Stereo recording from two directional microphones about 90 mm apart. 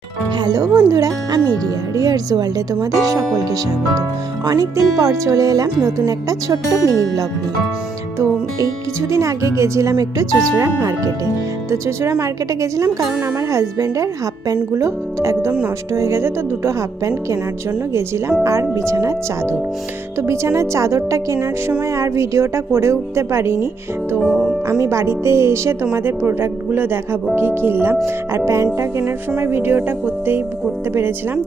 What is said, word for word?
Hello বন্ধুরা, আমি রিয়া রিয়ার্স ওয়ার্ল্ডে তোমাদের সকলকে স্বাগত। অনেক দিন পর চলে এলাম নতুন একটা ছোট্ট মিনি ব্লগ নিয়ে। তো এই কিছুদিন আগে গেছিলাম একটু চুঁচুড়া মার্কেটে। তো চুঁচুড়া মার্কেটে গেছিলাম কারণ আমার হাজব্যান্ডের হাফ প্যান্টগুলো একদম নষ্ট হয়ে গেছে, তো দুটো হাফ প্যান্ট কেনার জন্য গেছিলাম, আর বিছানার চাদর। তো বিছানার চাদরটা কেনার সময় আর ভিডিওটা করে উঠতে পারিনি। তো আমি বাড়িতে এসে তোমাদের প্রোডাক্টগুলো দেখাবো কি কিনলাম, আর প্যান্টটা কেনার সময় ভিডিওটা করতেই করতে পেরেছিলাম।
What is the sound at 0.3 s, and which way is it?
Speech, 45° right (ahead or behind).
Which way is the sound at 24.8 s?
30° right (ahead or behind).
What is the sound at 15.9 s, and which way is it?
A woman's voice, 30° right (ahead or behind).